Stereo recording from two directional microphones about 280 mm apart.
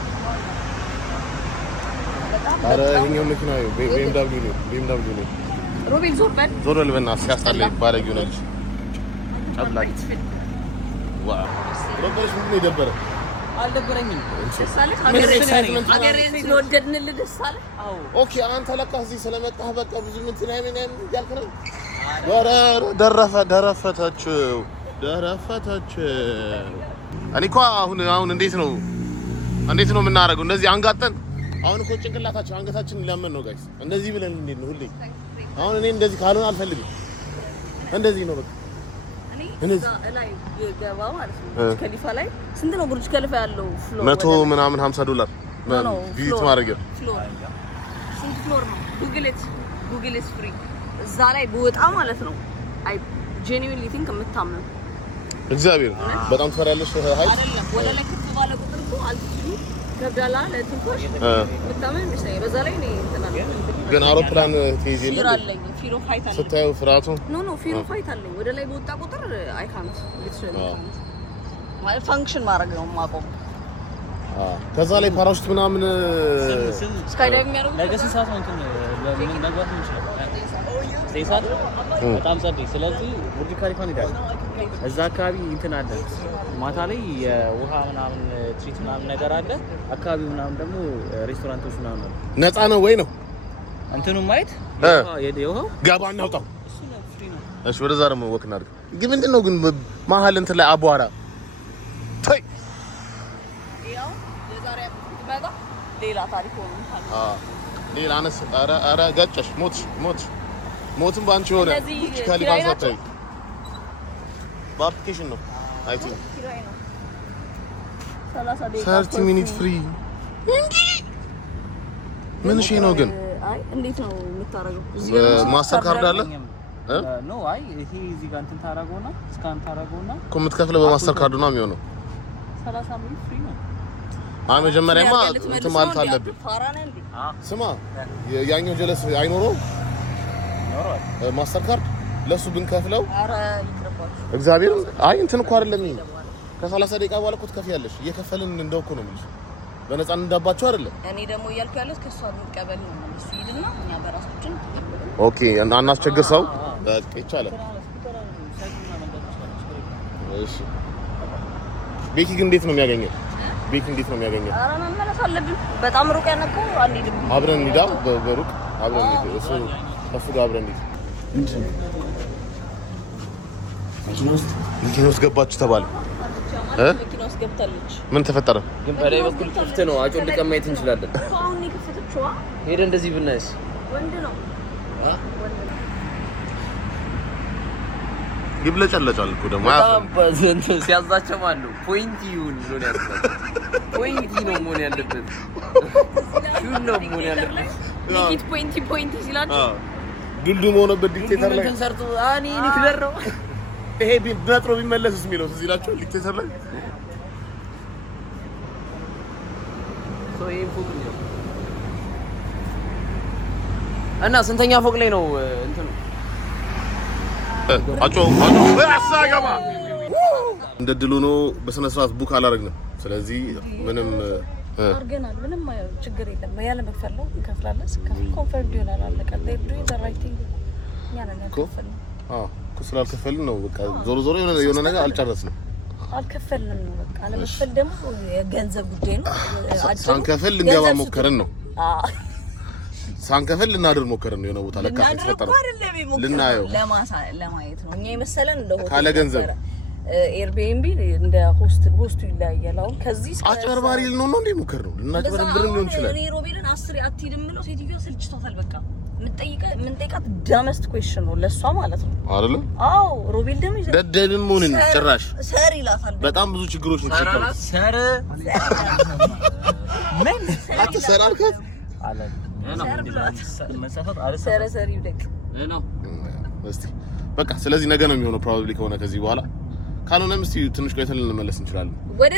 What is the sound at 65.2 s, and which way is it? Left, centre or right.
Speech, centre.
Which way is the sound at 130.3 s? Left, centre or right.
Left.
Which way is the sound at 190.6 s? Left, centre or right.
Centre.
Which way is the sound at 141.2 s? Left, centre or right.
Left.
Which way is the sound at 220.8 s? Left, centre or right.
Centre.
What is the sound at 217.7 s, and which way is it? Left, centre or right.
Speech, centre.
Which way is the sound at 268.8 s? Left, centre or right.
Left.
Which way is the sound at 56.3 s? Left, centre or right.
Centre.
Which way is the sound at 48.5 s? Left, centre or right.
Left.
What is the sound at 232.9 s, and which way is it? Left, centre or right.
A man's voice, centre.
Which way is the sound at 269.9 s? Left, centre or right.
Right.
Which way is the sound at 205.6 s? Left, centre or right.
Left.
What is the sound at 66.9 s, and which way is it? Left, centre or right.
Speech, left.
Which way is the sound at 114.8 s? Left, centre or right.
Centre.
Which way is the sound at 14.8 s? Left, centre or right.
Right.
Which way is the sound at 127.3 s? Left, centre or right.
Centre.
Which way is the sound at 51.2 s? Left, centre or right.
Left.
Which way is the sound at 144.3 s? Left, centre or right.
Centre.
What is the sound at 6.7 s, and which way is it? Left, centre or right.
Speech, centre.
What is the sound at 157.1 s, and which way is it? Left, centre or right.
Speech, centre.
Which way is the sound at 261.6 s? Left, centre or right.
Centre.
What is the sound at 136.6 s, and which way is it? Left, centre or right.
Speech, left.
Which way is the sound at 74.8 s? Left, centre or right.
Centre.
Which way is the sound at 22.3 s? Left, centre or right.
Centre.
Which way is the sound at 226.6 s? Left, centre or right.
Centre.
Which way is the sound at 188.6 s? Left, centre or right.
Centre.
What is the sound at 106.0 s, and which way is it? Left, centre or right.
Speech, centre.